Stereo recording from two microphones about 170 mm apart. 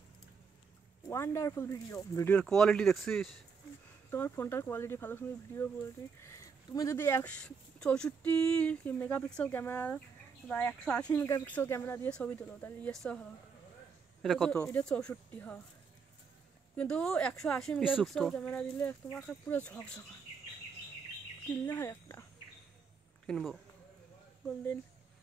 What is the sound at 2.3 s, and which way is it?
Speech, 5° left (ahead or behind).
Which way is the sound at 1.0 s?
15° left (ahead or behind).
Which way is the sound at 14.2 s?
Centre (ahead or behind).